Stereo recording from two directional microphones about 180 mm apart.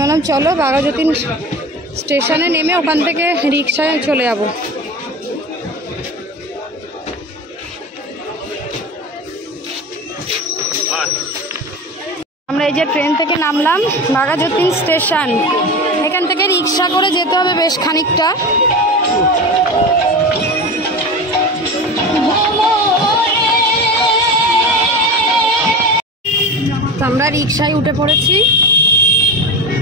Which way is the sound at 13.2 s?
15° left (ahead or behind).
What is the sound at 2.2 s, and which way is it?
A man's voice, 10° right (ahead or behind).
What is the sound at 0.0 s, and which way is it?
A man's voice, 15° right (ahead or behind).